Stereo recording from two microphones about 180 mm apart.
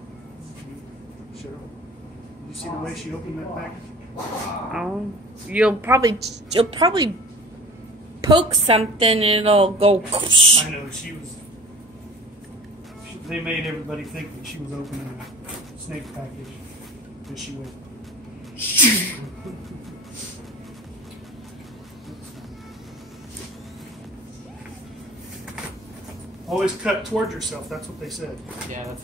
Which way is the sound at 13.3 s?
Centre (ahead or behind).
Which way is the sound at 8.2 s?
25° right (ahead or behind).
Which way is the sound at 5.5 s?
5° right (ahead or behind).